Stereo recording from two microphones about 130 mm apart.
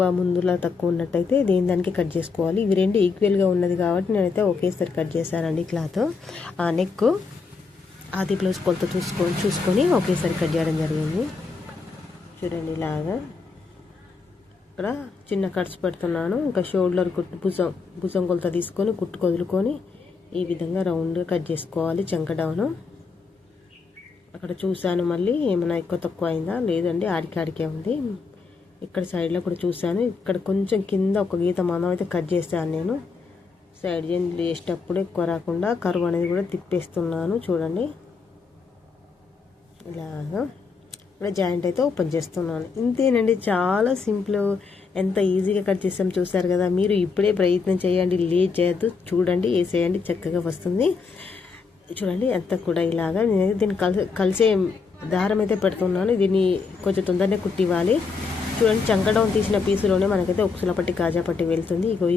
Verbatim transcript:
ముందులా తక్కువ ఉన్నట్టయితే దేని దానికి కట్ చేసుకోవాలి. ఇవి రెండు ఈక్వల్గా ఉన్నది కాబట్టి నేనైతే ఒకేసారి కట్ చేశానండి క్లాత్. ఆ నెక్ ఆది బ్లౌజ్ కొలత చూసుకొని చూసుకొని ఒకేసారి కట్ చేయడం జరిగింది. చూడండి ఇలాగా ఇక్కడ చిన్న కట్స్ పెడుతున్నాను. ఇంకా షోల్డర్ కుట్టు భుజం భుజం కొలత తీసుకొని కుట్టు కొదులుకొని ఈ విధంగా రౌండ్గా కట్ చేసుకోవాలి. చంక డౌను అక్కడ చూశాను, మళ్ళీ ఏమైనా ఎక్కువ తక్కువ అయిందా లేదండి, ఆడికి ఆడికే ఉంది. ఇక్కడ సైడ్లో కూడా చూశాను, ఇక్కడ కొంచెం కింద ఒక గీత మనం అయితే కట్ చేశాను నేను. సైడ్ జెంట్ చేసేటప్పుడు ఎక్కువ రాకుండా కర్వ్ అనేది కూడా తిప్పేస్తున్నాను. చూడండి ఇలాగా ఇక్కడ జాయింట్ అయితే ఓపెన్ చేస్తున్నాను. ఇంతేనండి, చాలా సింపుల్. ఎంత ఈజీగా కట్ చేసాం చూసారు కదా. మీరు ఇప్పుడే ప్రయత్నం చేయండి, లేట్ చేయద్దు. చూడండి వేసేయండి, చక్కగా వస్తుంది. చూడండి ఎంత కూడా ఇలాగా నేను దీన్ని కలిసి కలిసే దారం అయితే పెడుతున్నాను. దీన్ని కొంచెం తొందరనే కుట్టివ్వాలి. చూడండి చంక డౌన్ తీసిన పీసులోనే మనకైతే ఉక్సుల పట్టి కాజా పట్టి వెళ్తుంది. ఇగో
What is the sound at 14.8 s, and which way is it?
A woman's voice, 10° left (ahead or behind).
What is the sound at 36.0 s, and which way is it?
Speech, 10° left (ahead or behind).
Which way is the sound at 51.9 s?
10° left (ahead or behind).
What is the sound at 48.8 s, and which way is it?
A woman's voice, 10° left (ahead or behind).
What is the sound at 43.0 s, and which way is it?
A woman's voice, 15° left (ahead or behind).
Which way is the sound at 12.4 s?
15° left (ahead or behind).